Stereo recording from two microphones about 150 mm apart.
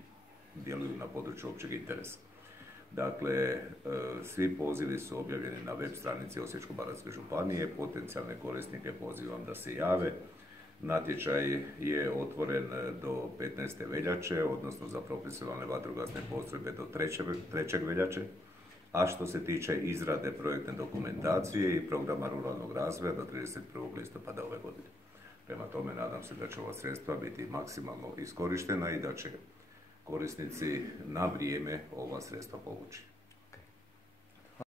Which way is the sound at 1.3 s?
15° right (ahead or behind).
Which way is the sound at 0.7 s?
20° right (ahead or behind).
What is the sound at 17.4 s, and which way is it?
Speech, 20° right (ahead or behind).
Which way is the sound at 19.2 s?
20° right (ahead or behind).